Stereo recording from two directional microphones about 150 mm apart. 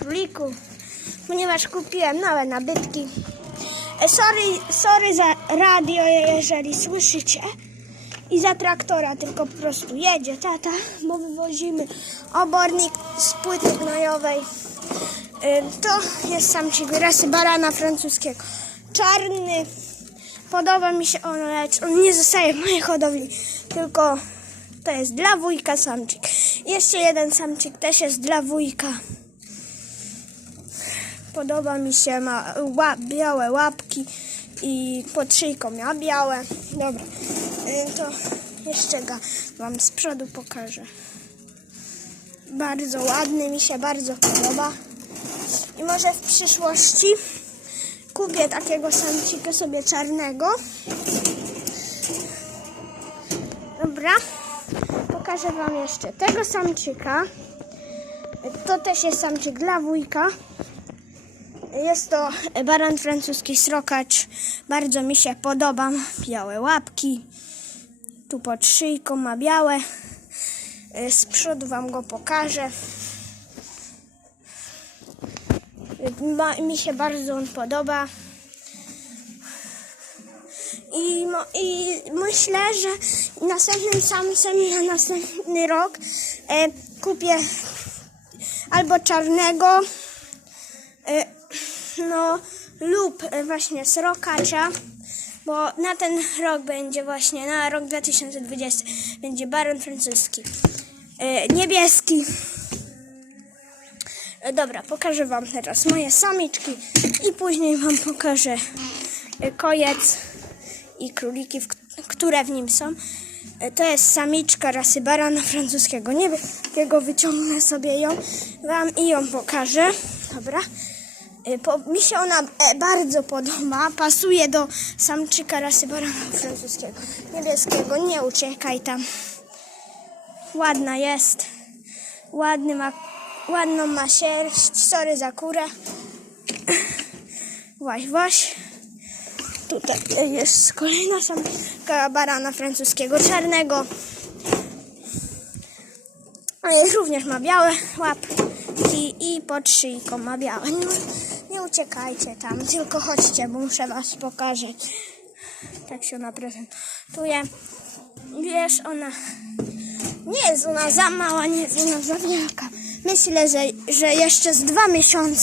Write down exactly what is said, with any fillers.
pliku, ponieważ kupiłem nowe nabytki. Sorry, sorry za radio, jeżeli słyszycie. I za traktora, tylko po prostu jedzie tata, bo wywozimy obornik z płyty gnojowej. To jest samczyk rasy barana francuskiego. Czarny. Podoba mi się on, lecz on nie zostaje w mojej hodowli, tylko to jest dla wujka samczyk. Jeszcze jeden samczyk też jest dla wujka. Podoba mi się, ma łap, białe łapki i pod szyjką miała białe. Dobra, to jeszcze go wam z przodu pokażę. Bardzo ładny, mi się bardzo podoba. I może w przyszłości kupię takiego samczyka sobie czarnego. Dobra, pokażę wam jeszcze tego samczyka. To też jest samczyk dla wujka. Jest to baran francuski srokacz. Bardzo mi się podoba. Białe łapki. Tu pod szyjką ma białe. Z przodu wam go pokażę. Ma, mi się bardzo on podoba. I, I myślę, że następnym samcem na następny rok e, kupię albo czarnego, e, no lub właśnie srokacza, bo na ten rok będzie właśnie, na rok dwa tysiące dwudziesty będzie baran francuski, e, niebieski. E, dobra, pokażę wam teraz moje samiczki i później wam pokażę e, kojec i króliki, w, które w nim są. E, to jest samiczka rasy barana francuskiego niebieskiego. Wyciągnę sobie ją wam i ją pokażę. Dobra. Po, mi się ona e, bardzo podoba, pasuje do samczyka rasy barana francuskiego niebieskiego, nie uciekaj tam. Ładna jest, ładny ma, ładną ma sierść, sorry za kurę. Właśnie, właśnie. Tutaj jest kolejna samczyka barana francuskiego czarnego. Również ma białe łapki i pod szyjką ma białe. Nie, nie uciekajcie tam, tylko chodźcie, bo muszę was pokazać. Tak się ona prezentuje. Wiesz, ona nie jest ona za mała, nie jest ona za wielka. Myślę, że, że jeszcze z dwa miesiące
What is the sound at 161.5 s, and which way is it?
Speech, 15° right (ahead or behind).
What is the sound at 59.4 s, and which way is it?
Speech, 25° right (ahead or behind).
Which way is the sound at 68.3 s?
15° left (ahead or behind).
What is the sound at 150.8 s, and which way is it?
Speech, 20° right (ahead or behind).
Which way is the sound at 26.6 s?
15° left (ahead or behind).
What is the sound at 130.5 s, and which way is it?
A woman's voice, 5° right (ahead or behind).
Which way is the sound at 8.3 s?
40° right (ahead or behind).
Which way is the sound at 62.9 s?
20° right (ahead or behind).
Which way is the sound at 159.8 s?
10° right (ahead or behind).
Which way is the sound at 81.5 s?
40° right (ahead or behind).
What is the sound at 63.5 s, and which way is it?
A woman's voice, centre (ahead or behind).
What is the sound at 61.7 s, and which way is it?
Speech, 20° right (ahead or behind).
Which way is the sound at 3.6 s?
35° right (ahead or behind).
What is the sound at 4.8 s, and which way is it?
A woman's voice, 45° right (ahead or behind).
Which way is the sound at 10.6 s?
65° right (ahead or behind).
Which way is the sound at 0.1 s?
5° right (ahead or behind).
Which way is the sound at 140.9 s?
40° right (ahead or behind).